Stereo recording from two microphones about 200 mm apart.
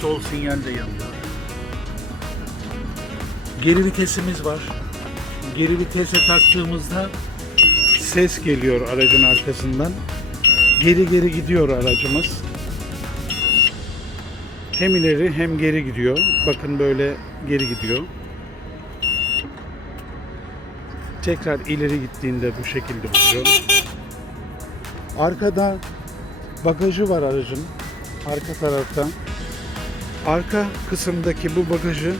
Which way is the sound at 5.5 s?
25° left (ahead or behind).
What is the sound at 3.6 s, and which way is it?
Speech, 25° left (ahead or behind).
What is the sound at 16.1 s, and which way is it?
Speech, centre (ahead or behind).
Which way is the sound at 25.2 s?
20° left (ahead or behind).